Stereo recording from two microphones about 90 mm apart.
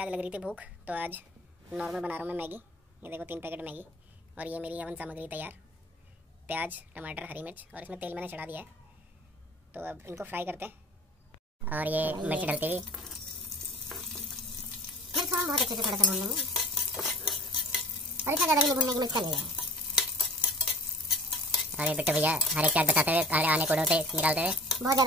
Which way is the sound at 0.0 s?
15° right (ahead or behind).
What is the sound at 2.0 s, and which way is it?
A woman's voice, 20° right (ahead or behind).